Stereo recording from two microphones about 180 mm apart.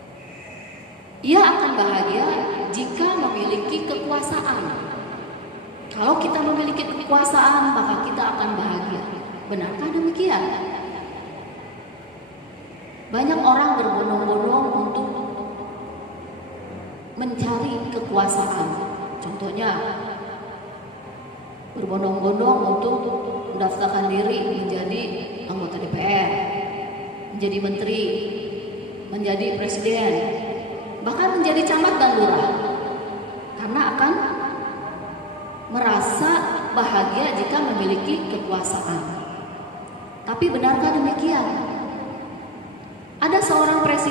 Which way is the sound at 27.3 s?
30° right (ahead or behind).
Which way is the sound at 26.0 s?
30° right (ahead or behind).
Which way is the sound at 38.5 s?
25° right (ahead or behind).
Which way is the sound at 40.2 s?
30° right (ahead or behind).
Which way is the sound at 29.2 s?
30° right (ahead or behind).